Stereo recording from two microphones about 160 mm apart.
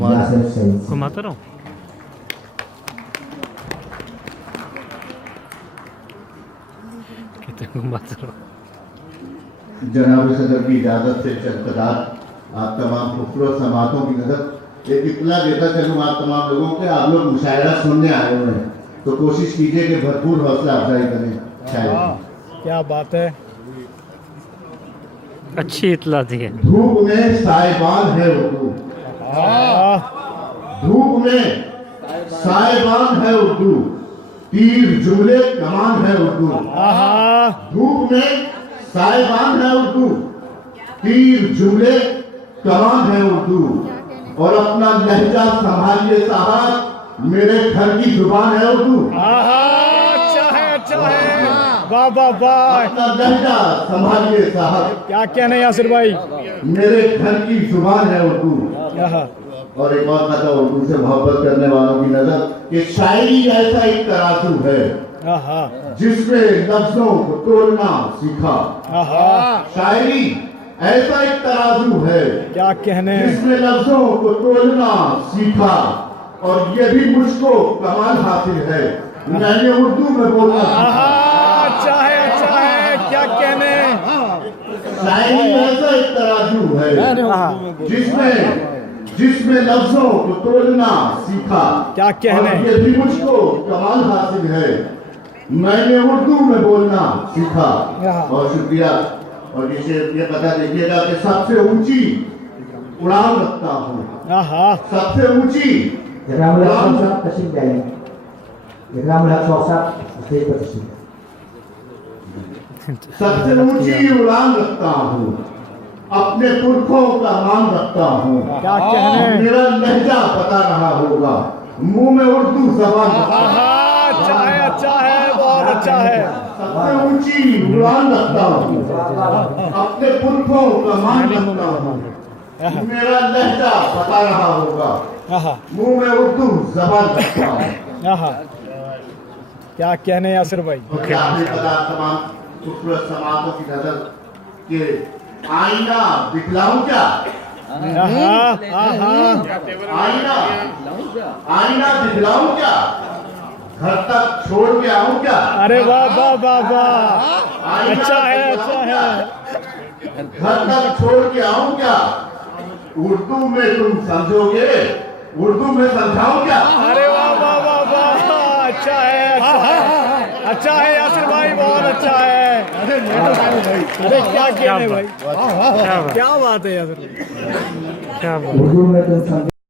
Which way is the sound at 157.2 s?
75° left (ahead or behind).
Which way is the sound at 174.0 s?
65° left (ahead or behind).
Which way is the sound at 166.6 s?
70° left (ahead or behind).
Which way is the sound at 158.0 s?
55° left (ahead or behind).